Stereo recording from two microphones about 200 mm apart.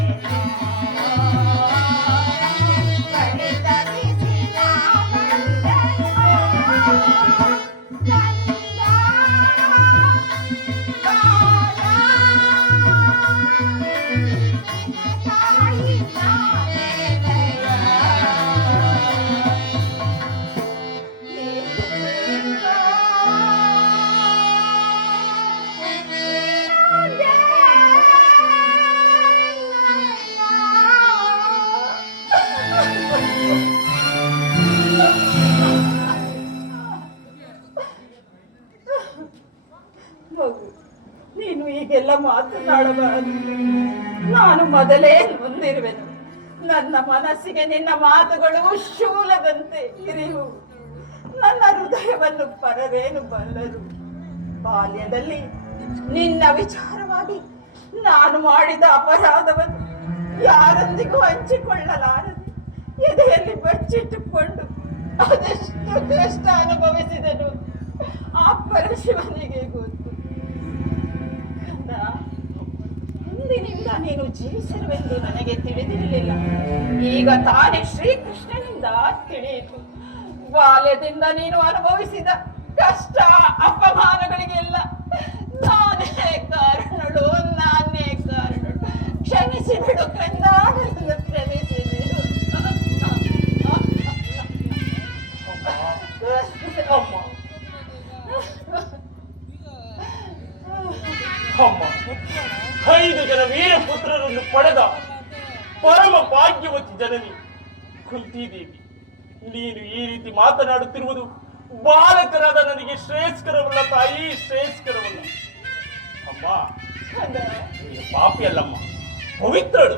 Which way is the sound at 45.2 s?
65° right (ahead or behind).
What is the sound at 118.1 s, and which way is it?
A man's voice, 40° right (ahead or behind).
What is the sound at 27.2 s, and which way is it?
Music, 40° right (ahead or behind).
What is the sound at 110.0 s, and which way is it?
A man's voice, 40° right (ahead or behind).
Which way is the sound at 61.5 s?
50° right (ahead or behind).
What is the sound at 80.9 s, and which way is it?
A woman's voice, 40° right (ahead or behind).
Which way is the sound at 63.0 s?
65° right (ahead or behind).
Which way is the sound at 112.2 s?
40° right (ahead or behind).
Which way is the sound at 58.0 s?
50° right (ahead or behind).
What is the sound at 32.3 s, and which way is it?
Music, 65° right (ahead or behind).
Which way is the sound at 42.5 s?
65° right (ahead or behind).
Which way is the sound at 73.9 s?
40° right (ahead or behind).